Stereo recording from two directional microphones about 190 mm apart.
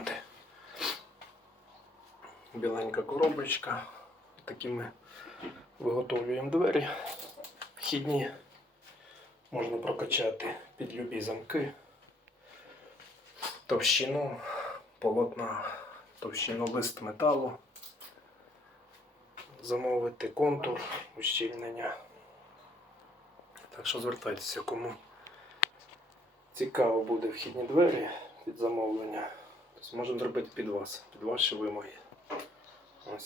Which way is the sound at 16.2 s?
15° left (ahead or behind).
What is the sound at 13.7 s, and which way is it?
Speech, centre (ahead or behind).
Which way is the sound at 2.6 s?
10° left (ahead or behind).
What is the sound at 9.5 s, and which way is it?
Speech, 10° right (ahead or behind).